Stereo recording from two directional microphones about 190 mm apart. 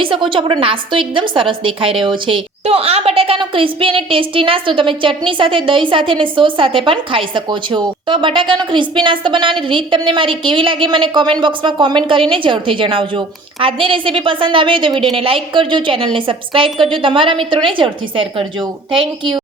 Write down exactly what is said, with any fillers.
જોઈ શકો છો આપણો નાસ્તો એકદમ સરસ દેખાઈ રહ્યો છે। તો આ બટાકાનો ક્રિસ્પી અને ટેસ્ટી નાસ્તો તમે ચટણી સાથે, દહીં સાથે અને સોસ સાથે પણ ખાઈ શકો છો। તો બટાકાનો ક્રિસ્પી નાસ્તો બનાવવાની રીત તમને મારી કેવી લાગી મને કોમેન્ટ બોક્સમાં કોમેન્ટ કરીને જરૂરથી જણાવજો। આજની રેસીપી પસંદ આવે તો વિડીયોને લાઇક કરજો, ચેનલને સબસ્ક્રાઇબ કરજો, તમારા મિત્રોને જરૂરથી શેર કરજો। Thank you.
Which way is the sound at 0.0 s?
25° right (ahead or behind).